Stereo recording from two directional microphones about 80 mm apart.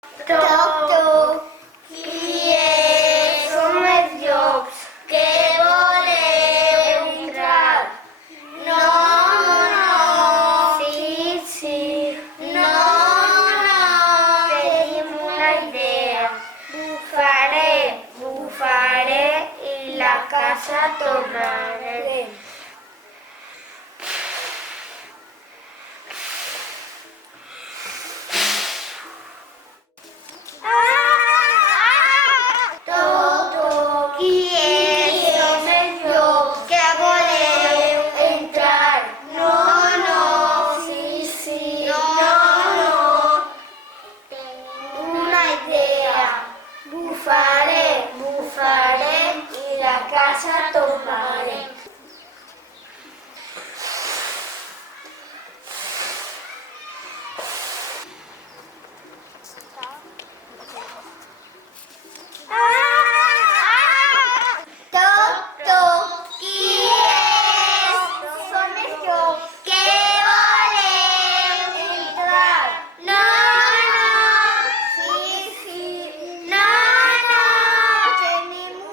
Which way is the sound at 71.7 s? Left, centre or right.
Right.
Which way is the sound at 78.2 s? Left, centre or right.
Right.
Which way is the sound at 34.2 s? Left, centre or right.
Centre.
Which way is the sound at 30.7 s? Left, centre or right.
Left.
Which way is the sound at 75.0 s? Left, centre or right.
Right.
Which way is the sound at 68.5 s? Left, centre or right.
Right.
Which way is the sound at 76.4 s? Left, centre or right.
Centre.